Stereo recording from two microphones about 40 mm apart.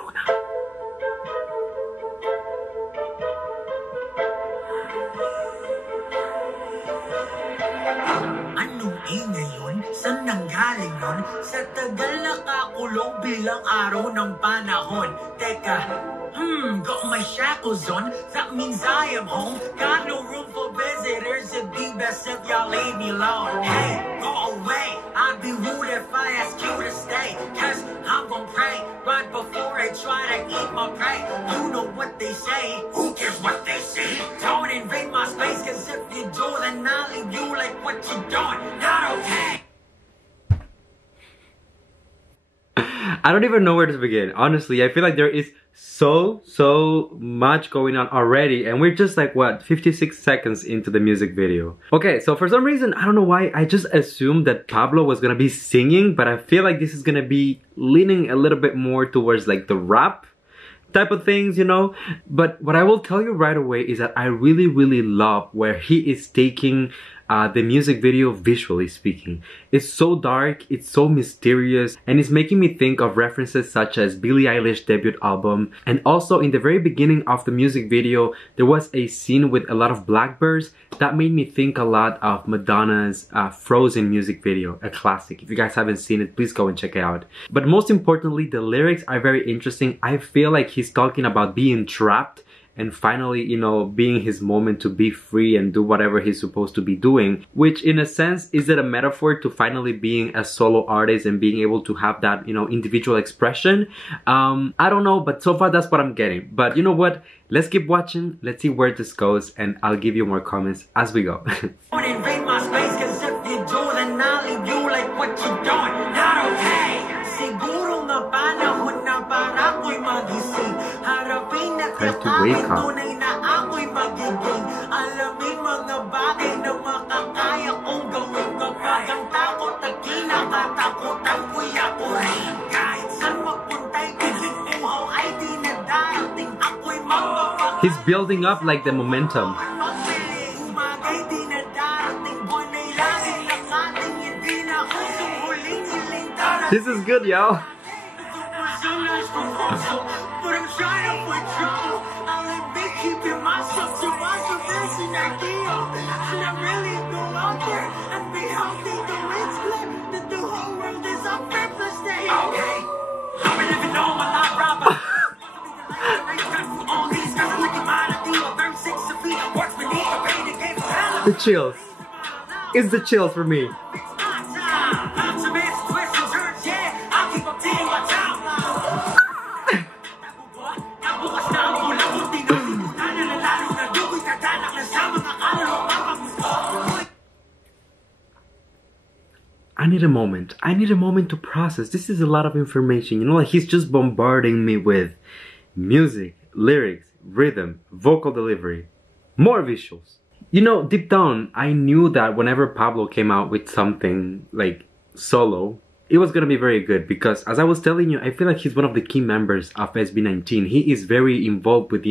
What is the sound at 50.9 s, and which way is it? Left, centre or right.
Speech, centre.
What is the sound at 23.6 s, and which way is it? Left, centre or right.
Music, right.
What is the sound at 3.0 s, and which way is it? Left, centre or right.
Music, right.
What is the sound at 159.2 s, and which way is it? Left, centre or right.
Music, right.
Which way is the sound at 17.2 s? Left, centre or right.
Right.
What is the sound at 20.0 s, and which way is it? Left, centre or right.
Music, right.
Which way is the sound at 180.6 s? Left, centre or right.
Right.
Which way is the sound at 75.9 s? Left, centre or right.
Centre.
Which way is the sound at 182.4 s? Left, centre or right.
Centre.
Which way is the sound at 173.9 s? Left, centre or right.
Right.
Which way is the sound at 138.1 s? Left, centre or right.
Centre.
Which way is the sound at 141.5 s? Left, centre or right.
Right.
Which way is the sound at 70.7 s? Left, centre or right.
Centre.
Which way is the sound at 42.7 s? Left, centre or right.
Centre.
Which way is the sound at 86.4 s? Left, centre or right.
Centre.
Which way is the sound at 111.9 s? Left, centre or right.
Right.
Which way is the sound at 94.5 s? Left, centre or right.
Centre.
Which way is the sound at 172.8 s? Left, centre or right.
Centre.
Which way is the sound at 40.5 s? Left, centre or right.
Right.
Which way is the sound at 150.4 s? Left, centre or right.
Right.